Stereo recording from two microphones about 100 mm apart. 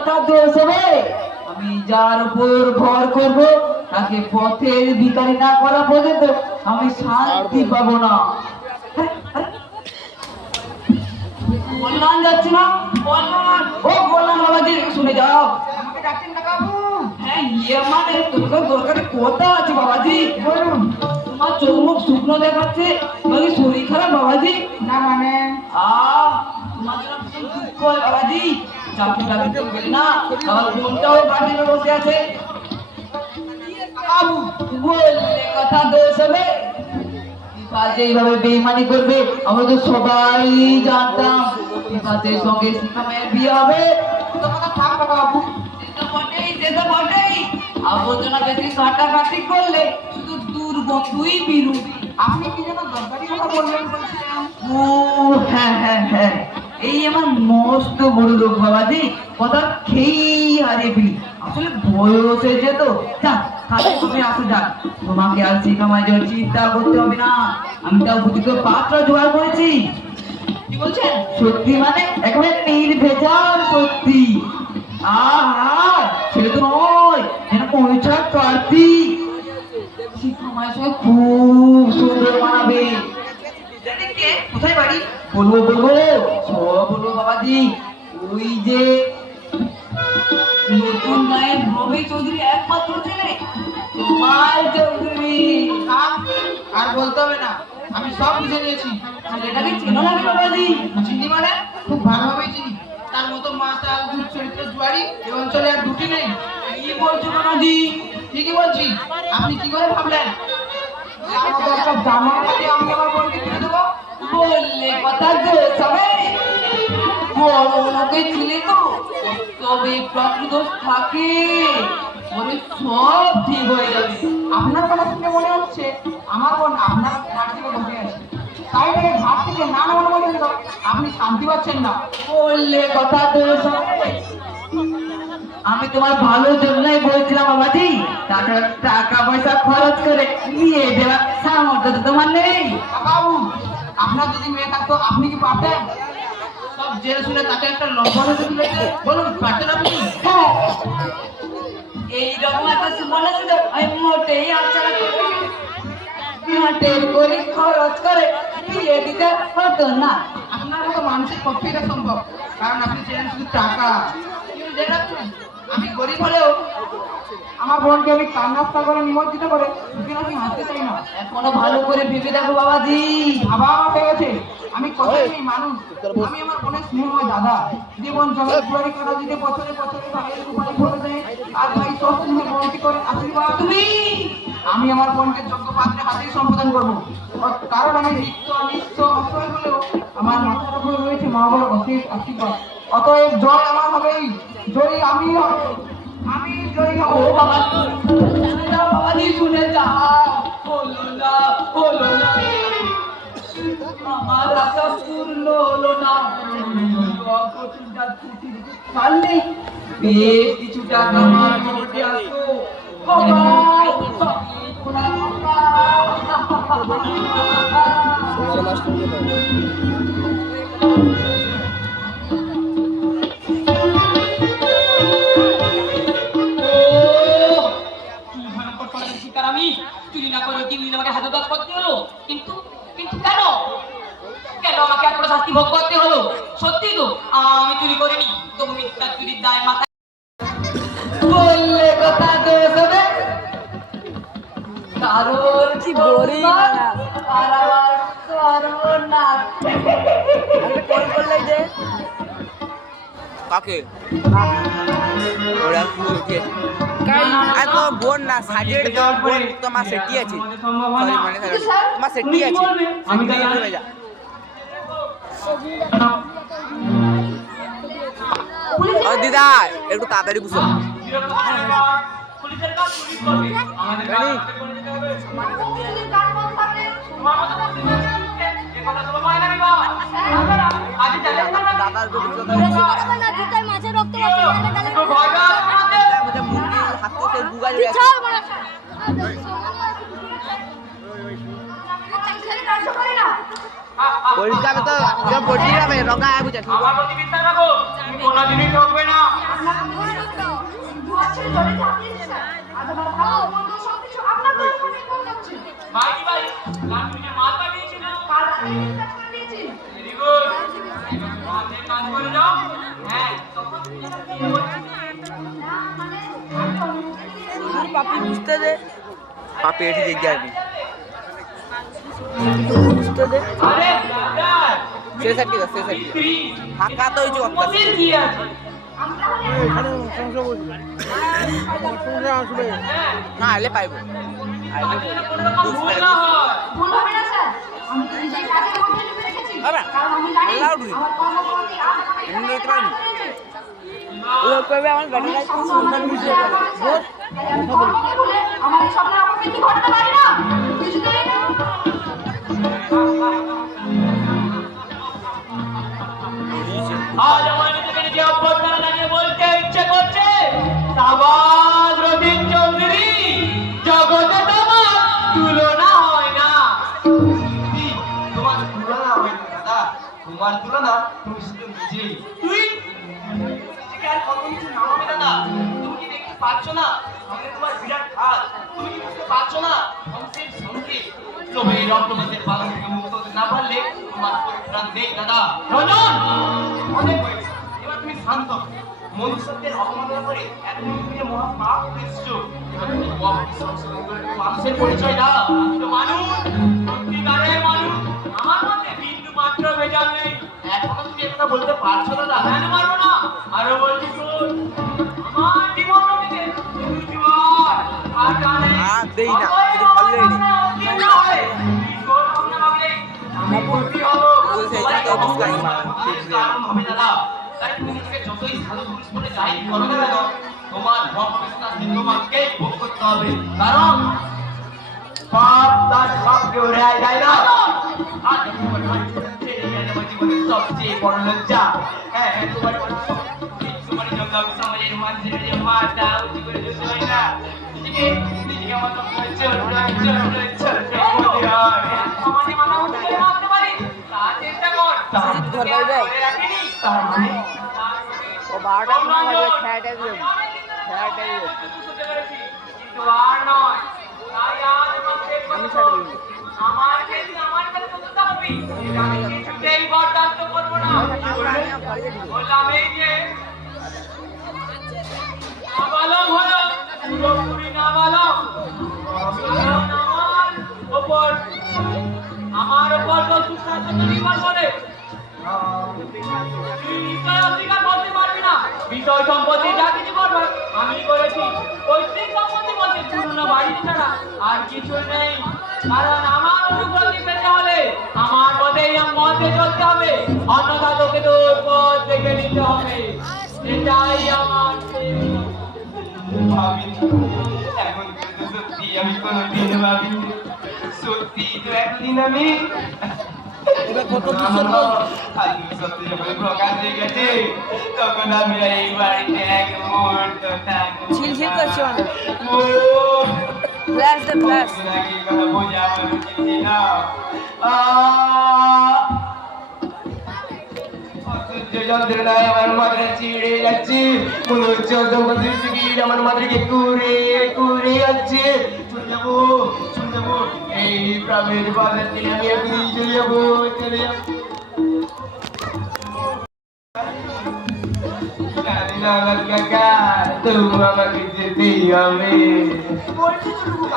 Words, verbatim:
আমি যার উপর ভর করব তাকে পথের ভিখারি না করা পর্যন্ত আমি শান্তি পাবো না। কল্যাণ যাচ্ছে না? কল্যাণ, ও কল্যাণ বাবাজি শুনে যাও। আমাকে ডাকছেন না বাবু? হ্যাঁ, ইয়ে মানে তোমার দরকারি কথা আছে বাবাজি। বলুন। তোমার চোখ মুখ শুকনো দেখাচ্ছে, তোমার শরীর খারাপ বাবাজি? না মানে আহ তোমার দুঃখ বাবাজি। চাকরি বাকরি বলি না, আমার বোনটাও বাড়িতে বসে আছে। বাবু বললে কথা দোষ হবে, কাজে এইভাবে বেইমানি করবে আমরা তো সবাই জানতাম। কাজের সঙ্গে সীমামের বিয়ে হবে, তো কথা থাক বাবু। সেটা বটেই, সেটা বটেই। আবর্জনা বেশি কাটাকাটি করলে শুধু দুর্গন্ধই বিরুদ্ধে। আপনি কি যেন দরকারি কথা বলবেন বলছিলেন? ও হ্যাঁ হ্যাঁ হ্যাঁ, এই আমার মস্ত বড় লোক বাবাজি, কথা খেয়েই হারিয়ে ফেলি। আসলে বয়স হয়েছে তো। কাজে তুমি আসো যাক, তোমাকে আর শিখামায় যাওয়ার চিন্তা করতে হবে না। আমি তাও বুঝি তো পাত্র জোগাড় করেছি। কি বলছেন? সত্যি মানে একেবারে নির্ভেজাল সত্যি। আহা ছেলে তো নয়, যেন পৌঁছার প্রার্থী। শিখামায়ের সঙ্গে খুব সুন্দর মানাবে। কোথায় বাড়ি? বলবো বলবো সব বলবো বাবাজি। ওই যে নতুন গায়ে রবি চৌধুরী একমাত্র ছেলে তোমার চৌধুরী। আর বলতে হবে না, আমি সব বুঝে নিয়েছি। ছেলেটাকে চেনো নাকি বাবাজি? চিনি মানে খুব ভালোভাবেই চিনি। তার মতো মাতাল দুধ চরিত্র জুয়ারি এই অঞ্চলে আর দুটি নেই। কি বলছো বাবাজি? ঠিকই বলছি। আপনি কি করে ভাবলেন একটা জামা কাটে আমি আমার বোনকে তুলে দেবো? বললে কথা দোষ হবে। বড় লোকে ছিলে তো, তবে একটু দোষ থাকে, পরে সব ঠিক হয়ে যাবে। আপনার কথা শুনে মনে হচ্ছে আমার বোন আপনার ঘাট থেকে বসে আছে, তাই থেকে ঘাট থেকে না নামানো পর্যন্ত আপনি শান্তি পাচ্ছেন না। বললে কথা দোষ হবে। আমি তোমার ভালোর জন্যই বলছিলাম বাবাজি। তাছাড়া টাকা পয়সা খরচ করে নিয়ে দেওয়ার সামর্থ্য তো তোমার নেই। বাবু আপনার যদি মেয়ে থাকতো আপনি কি পারতেন? সব জেনে শুনে তাকে একটা লম্বা হতে দিলেন, বলুন পারতেন আপনি? হ্যাঁ, এইরকম একটা সুবর্ণ সুযোগ আমি মোটেই আচ্ছাড়া করি মোটেই করে খরচ করে বিয়ে দিতে হতো না। আপনার মতো মানুষের পক্ষে এটা সম্ভব, কারণ আপনি চেনেন শুধু টাকা। কিন্তু দেখে রাখছেন, আমি গরিব হলেও আমার বোনকে আমি কান্নাস্তা করে নিমজ্জিত করে দুদিন আমি হাসতে চাই না। এখনো ভালো করে ভেবে দেখো বাবাজি। ভাবা আমার হয়ে গেছে। আমি কতই মানুষ, আমি আমার বোনের স্নেহময় দাদা। জীবন জগৎ জুয়ারি কাটা দিতে বছরে বছরে ভাইয়ের উপায় ভরে দেয়, আর ভাই সব স্নেহে বোনকে করে আশীর্বাদ। তুমি আমি আমার বোনকে যোগ্য পাত্রে হাতেই সম্বোধন করবো, কারণ আমি নিত্য নিত্য অসহায় হলেও আমার মাথার উপরে রয়েছে মা বাবার অশেষ আশীর্বাদ। অতএব জয় আমার হবেই, জয় আমি আমি জয় হব। বাবা বাবাজি শুনে যাও, হলো না হলো না, আমার আশা পূর্ণ হলো না। পারলে বেশ কিছু টাকা আমার ঘটে আসো। আমি চুরি না করে তিন দিন আমাকে হাতে দশ করতে হলো, কিন্তু কিন্তু কেন কেন আমাকে এত শাস্তি ভোগ করতে হলো? সত্যি তো আমি চুরি করিনি, তবু মিথ্যা চুরির দায় মাথায়। বললে কথা দোষ হবে, কারণ কি গরিব আর আমার সর্বনাশ। আমি কল করলে যে কাকে ওরা ফুল উঠিয়েছে এত বোন না সাজের তো বোন তোমার সেটি আছে, সরি মানে তোমার সেটি আছে। আমি হয়ে যা ও দিদা একটু তাড়াতাড়ি বুঝো। পুলিশের কাজ পুলিশ করবে, আমাদের কাজ করে দিতে হবে। পুলিশের কাজ কোন থাকে? তোমার মত করতে হবে। এই কথা তো হয় না বাবা। আজ চলে না দাদার যদি কথা হবে না, জুতায় মাছের রক্ত আছে, তাহলে ভয় না আমাদের মুরগি হাতে গুগা যায়। পরিষ্কার তো একদম পড়ি যাবে রঙা আগুন যাচ্ছে আমার প্রতি বিশ্বাস রাখো তুমি কোনদিনই ঠকবে না ভাই ভাই লাঠিতে মাথা দিয়েছি না কাল দিয়েছি ভেরি গুড মাথে কাজ করে যাও হ্যাঁ তখন না মানে দূর পাপি বুঝতে দে পাপি এটি দেখে আসবি বুঝতে দে আরে দাদা সেসব কি সেসব কি ফাঁকা তো হইছে কথা কি আছে আমরা এখানে সংশয় বলছি সংশয় আসবে না আইলে পাইবো আইলে ভুল হবে না স্যার আমি তো নিজে কাজে কমপ্লিট করে রেখেছি কারণ আমি জানি আমার কর্মকর্তা আজ আমাকে এমন লোক কবে আমার গাড়ি লাইট সুন্দর বুঝে বস বলে আমার সামনে আমাকে কি করতে পারি না বুঝতে আজ আমার নিজেকে যে অপরাধ লাগিয়ে বলতে ইচ্ছে করছে সাবাস রবীন চৌধুরী জগতে তোমার তুলনা হয় না তোমার তুলনা হয় না দাদা তোমার তুলনা তুমি শুধু নিজেই তুই নিজেকে আর কত কিছু না হবে দাদা তুমি কি দেখতে পাচ্ছ না সামনে তোমার বিরাট হাত তুমি কি বুঝতে পারছো না ধ্বংসের সঙ্গে তবে এই রক্তমাতের পালন থেকে মুক্ত হতে না পারলে তোমার পরিত্রাণ নেই দাদা রঞ্জন অনেক হয়েছে এবার তুমি শান্ত মনুষ্যত্বের অবমাননা করে এতদিন তুমি মহা পাপ করেছো এবার তুমি সংশোধন করে মানুষের পরিচয় দাও তো মানুষ সত্যিকারের মানুষ আমার মধ্যে বিন্দু মাত্র ভেজাল নেই এখনো তুমি একটা বলতে পারছো দাদা কেন পারবো না আরো বলছি শোন আমার জীবন নদীতে জীবন আর জানে আর দেই না কিছু বললেই আমি বলছি হলো বলছে এটা তো বুঝাই না কারণ হবে দাদা তাই তুমি নিজেকে যতই ভালো পুরুষ বলে যাই করো না কেন তোমার ভক্ততা তোমাকে ভোগ করতে হবে কারণ পাপ তার পাপকে উড়ায় যায় না আজ তোমার হচ্ছে এই আমার জীবনের সবচেয়ে বড় লজ্জা হ্যাঁ তোমার তোমার জগৎ সমাজের মানুষের যে মাটা উঠে করে দিতে হয় না নিজেকে নিজেকে আমার তো চল চল চল চল সমাজে মাথা উঠে গেলে মারতে পারি তা চেষ্টা কর তার ধরে রাখিনি তার মানে ও বারোটা সময় খেয়াটা দিও খেয়াটা দিও কিন্তু আর নয় তাই আজ আমি ছেড়ে দিই আমার কাছে আমার কাছে তো হবে আমি কিছুতেই বরদাস্ত করব না বললাম এই যে নাবালক হলো পুরোপুরি নাবালক আমার উপর আমার উপর তো সুশাসন নির্ভর করে বিষয় সম্পত্তি যা কিছু করবার আমি করেছি পৈতৃক সম্পত্তি বলতে পুরনো বাড়িতে ছাড়া আর কিছু নেই কারণ আমার অনুভূতি পেতে হলে আমার পথেই মতে চলতে হবে অন্যথা তোকে তোর পথ দেখে নিতে হবে এটাই আমার এখন সত্যি আমি কোনোদিন ভাবিনি সত্যি তো একদিন আমি তখন আমি এই বাড়িতে এক মুহূর্ত যন্ত্রণায় আমার মাথাটা চিড়ে যাচ্ছে মনে হচ্ছে আমার মাথাকে কুড়ে কুড়ে যাচ্ছে চলে যাবো চলে যাবো এই প্রামের বাজার থেকে আমি এখনই চলে যাবো চলে যাবো কাকা তবু আমাকে যেতেই হবে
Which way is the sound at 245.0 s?
30° left (ahead or behind).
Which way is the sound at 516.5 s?
35° left (ahead or behind).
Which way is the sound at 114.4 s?
25° left (ahead or behind).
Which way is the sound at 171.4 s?
25° left (ahead or behind).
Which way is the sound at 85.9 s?
25° left (ahead or behind).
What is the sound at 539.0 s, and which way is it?
Speech, 35° left (ahead or behind).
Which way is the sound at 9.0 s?
30° left (ahead or behind).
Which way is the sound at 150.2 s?
25° left (ahead or behind).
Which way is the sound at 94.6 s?
30° left (ahead or behind).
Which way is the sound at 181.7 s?
30° left (ahead or behind).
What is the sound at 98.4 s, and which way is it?
A man's voice, 30° left (ahead or behind).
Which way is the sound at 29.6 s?
30° left (ahead or behind).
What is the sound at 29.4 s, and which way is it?
A man's voice, 45° left (ahead or behind).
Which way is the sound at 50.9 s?
25° left (ahead or behind).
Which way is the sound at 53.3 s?
10° left (ahead or behind).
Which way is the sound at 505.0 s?
30° left (ahead or behind).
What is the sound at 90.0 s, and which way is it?
Speech, 25° left (ahead or behind).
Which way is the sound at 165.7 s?
25° left (ahead or behind).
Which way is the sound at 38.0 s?
25° left (ahead or behind).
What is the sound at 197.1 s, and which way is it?
Music, 25° left (ahead or behind).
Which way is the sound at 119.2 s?
30° left (ahead or behind).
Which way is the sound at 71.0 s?
30° left (ahead or behind).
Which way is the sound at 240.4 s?
30° left (ahead or behind).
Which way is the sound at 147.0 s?
25° left (ahead or behind).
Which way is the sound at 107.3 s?
40° left (ahead or behind).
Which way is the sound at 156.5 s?
25° left (ahead or behind).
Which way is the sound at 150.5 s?
50° left (ahead or behind).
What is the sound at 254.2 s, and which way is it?
A man's voice, 30° left (ahead or behind).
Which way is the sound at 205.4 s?
25° left (ahead or behind).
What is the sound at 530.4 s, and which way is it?
Speech, 30° left (ahead or behind).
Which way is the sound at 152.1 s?
25° left (ahead or behind).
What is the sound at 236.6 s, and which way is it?
A man's voice, 25° left (ahead or behind).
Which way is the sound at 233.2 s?
25° left (ahead or behind).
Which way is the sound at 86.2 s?
45° left (ahead or behind).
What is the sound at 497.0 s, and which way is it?
Speech, 25° left (ahead or behind).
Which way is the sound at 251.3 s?
40° left (ahead or behind).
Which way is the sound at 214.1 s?
25° left (ahead or behind).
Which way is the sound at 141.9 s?
30° left (ahead or behind).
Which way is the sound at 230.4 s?
25° left (ahead or behind).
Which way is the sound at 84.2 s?
25° left (ahead or behind).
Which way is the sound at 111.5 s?
35° left (ahead or behind).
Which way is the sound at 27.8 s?
30° left (ahead or behind).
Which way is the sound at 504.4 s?
40° left (ahead or behind).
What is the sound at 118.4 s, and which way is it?
Chatter, 25° left (ahead or behind).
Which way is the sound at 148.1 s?
45° left (ahead or behind).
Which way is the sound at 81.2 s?
40° left (ahead or behind).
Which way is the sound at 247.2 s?
30° left (ahead or behind).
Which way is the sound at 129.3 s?
25° left (ahead or behind).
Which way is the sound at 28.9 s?
30° left (ahead or behind).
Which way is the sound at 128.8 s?
35° left (ahead or behind).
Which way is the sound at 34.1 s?
25° left (ahead or behind).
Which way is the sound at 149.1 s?
25° left (ahead or behind).